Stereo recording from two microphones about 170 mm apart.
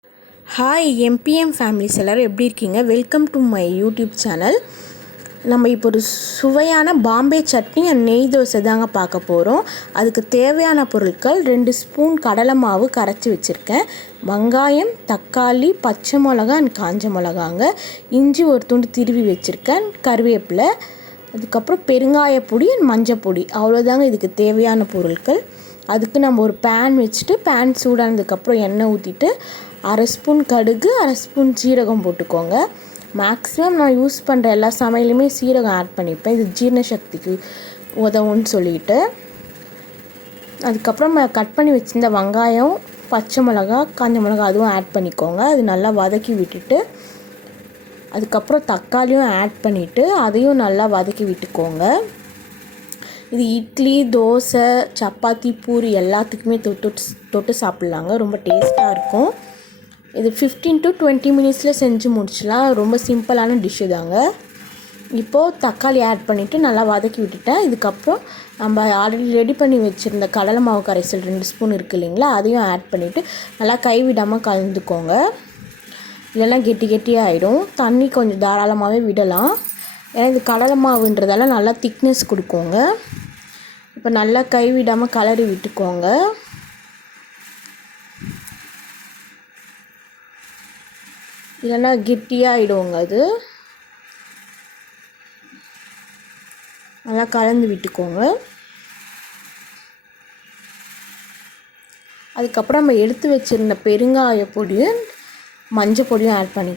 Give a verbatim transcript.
Hi MBM families எல்லோரும் எப்படி இருக்கீங்க? Welcome to my YouTube channel. நம்ம இப்போ ஒரு சுவையான பாம்பே சட்னி அண்ட் நெய் தோசை தாங்க பார்க்க போகிறோம். அதுக்கு தேவையான பொருட்கள்: ரெண்டு ஸ்பூன் கடலை மாவு கரைச்சி வச்சுருக்கேன், வெங்காயம், தக்காளி, பச்சை மிளகா அண்ட் காஞ்ச மிளகாங்க, இஞ்சி ஒரு துண்டு திருவி வச்சுருக்கேன், கருவேப்பிலை, அதுக்கப்புறம் பெருங்காயப்பொடி அண்ட் மஞ்சள் பொடி. அவ்வளோதாங்க இதுக்கு தேவையான பொருட்கள். அதுக்கு நம்ம ஒரு பேன் வச்சுட்டு பேன் சூடானதுக்கப்புறம் எண்ணெய் ஊற்றிட்டு அரை ஸ்பூன் கடுகு, அரை ஸ்பூன் சீரகம் போட்டுக்கோங்க. மேக்ஸிமம் நான் யூஸ் பண்ணுற எல்லா சமையலுமே சீரகம் ஆட் பண்ணிப்பேன், இது ஜீரண சக்திக்கு உதவும்னு சொல்லிட்டு. அதுக்கப்புறம் கட் பண்ணி வச்சுருந்த வெங்காயம், பச்சை மிளகா, காஞ்ச மிளகா அதுவும் ஆட் பண்ணிக்கோங்க. அது நல்லா வதக்கி விட்டுட்டு அதுக்கப்புறம் தக்காளியும் ஆட் பண்ணிவிட்டு அதையும் நல்லா வதக்கி விட்டுக்கோங்க. இது இட்லி, தோசை, சப்பாத்தி, பூரி எல்லாத்துக்குமே தொட்டு தொட்டு சாப்பிட்லாங்க, ரொம்ப டேஸ்ட்டாக இருக்கும். இது ஃபிஃப்டீன் டு டுவெண்ட்டி மினிட்ஸில் செஞ்சு முடிச்சலாம். ரொம்ப சிம்பிளான டிஷ்ஷு தாங்க. இப்போது தக்காளி ஆட் பண்ணிவிட்டு நல்லா வதக்கி விட்டுட்டேன். இதுக்கப்புறம் நம்ம ஆல்ரெடி ரெடி பண்ணி வச்சுருந்த கடலை மாவு கரைசல் ரெண்டு ஸ்பூன் இருக்குது இல்லைங்களா, அதையும் ஆட் பண்ணிவிட்டு நல்லா கைவிடாமல் கலந்துக்கோங்க, இல்லைன்னா கெட்டி கெட்டியாக ஆகிடும். தண்ணி கொஞ்சம் தாராளமாகவே விடலாம், ஏன்னா இது கடலை மாவுன்றதால நல்லா திக்னஸ் கொடுக்குங்க. இப்போ நல்லா கைவிடாமல் கலரி விட்டுக்கோங்க. இல்லைன்னா கெட்டியாகிடுவோங்க. அது நல்லா கலந்து விட்டுக்கோங்க. அதுக்கப்புறம் நம்ம எடுத்து வச்சுருந்த பெருங்காய பொடியும் மஞ்சள் பொடியும் ஆட் பண்ணி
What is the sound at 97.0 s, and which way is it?
Speech, 40° left (ahead or behind).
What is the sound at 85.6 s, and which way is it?
Speech, 25° left (ahead or behind).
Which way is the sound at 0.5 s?
40° left (ahead or behind).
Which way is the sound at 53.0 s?
35° left (ahead or behind).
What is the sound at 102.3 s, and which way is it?
Speech, 30° left (ahead or behind).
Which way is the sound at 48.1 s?
30° left (ahead or behind).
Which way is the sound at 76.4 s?
35° left (ahead or behind).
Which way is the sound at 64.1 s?
35° left (ahead or behind).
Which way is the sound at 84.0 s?
35° left (ahead or behind).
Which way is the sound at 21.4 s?
25° left (ahead or behind).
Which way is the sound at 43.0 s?
25° left (ahead or behind).